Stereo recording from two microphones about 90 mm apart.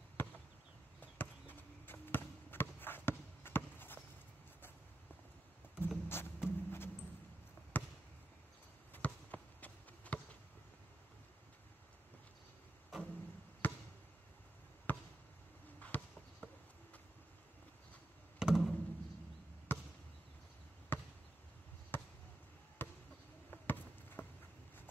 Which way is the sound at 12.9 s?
5° right (ahead or behind).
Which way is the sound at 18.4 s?
Centre (ahead or behind).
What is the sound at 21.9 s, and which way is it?
Basketball bounce, 20° left (ahead or behind).